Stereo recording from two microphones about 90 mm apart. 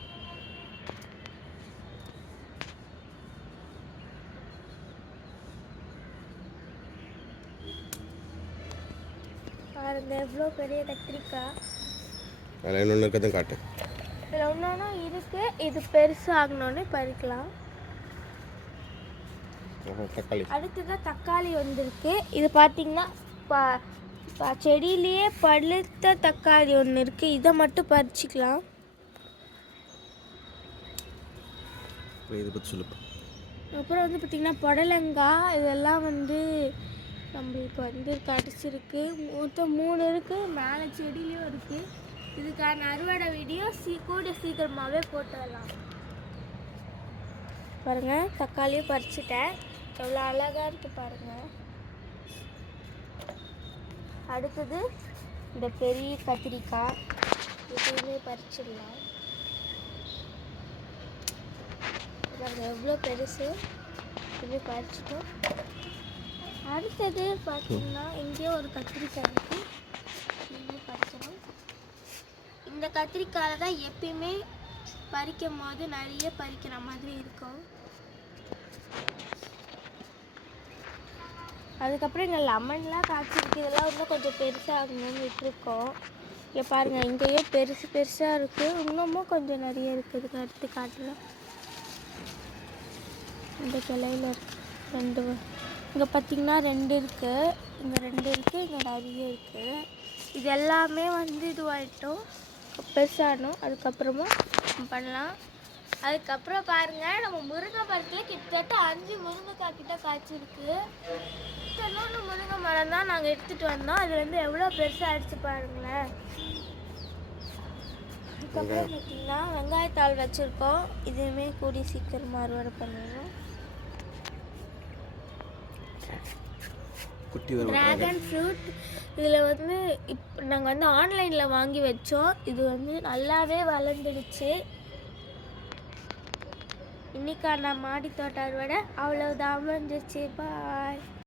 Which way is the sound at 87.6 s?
20° left (ahead or behind).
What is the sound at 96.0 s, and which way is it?
Speech, 65° right (ahead or behind).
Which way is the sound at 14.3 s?
25° left (ahead or behind).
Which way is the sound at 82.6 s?
45° left (ahead or behind).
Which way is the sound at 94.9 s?
50° right (ahead or behind).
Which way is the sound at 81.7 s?
20° left (ahead or behind).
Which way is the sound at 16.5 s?
25° left (ahead or behind).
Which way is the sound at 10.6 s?
20° left (ahead or behind).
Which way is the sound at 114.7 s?
5° left (ahead or behind).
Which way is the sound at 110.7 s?
60° right (ahead or behind).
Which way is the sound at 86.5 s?
90° left.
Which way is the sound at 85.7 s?
60° left (ahead or behind).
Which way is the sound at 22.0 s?
45° left (ahead or behind).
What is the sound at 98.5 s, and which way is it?
Speech, 50° right (ahead or behind).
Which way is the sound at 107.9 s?
75° right (ahead or behind).